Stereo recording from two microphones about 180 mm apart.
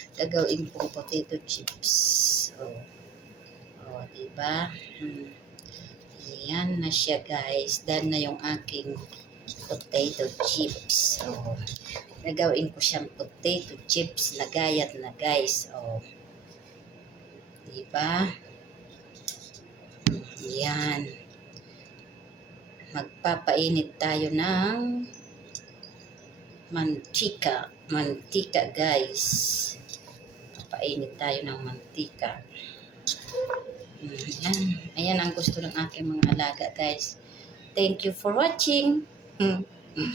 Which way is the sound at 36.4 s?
30° left (ahead or behind).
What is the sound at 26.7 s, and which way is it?
Speech, 25° left (ahead or behind).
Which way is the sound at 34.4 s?
20° left (ahead or behind).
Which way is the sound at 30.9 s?
25° left (ahead or behind).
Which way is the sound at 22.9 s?
25° left (ahead or behind).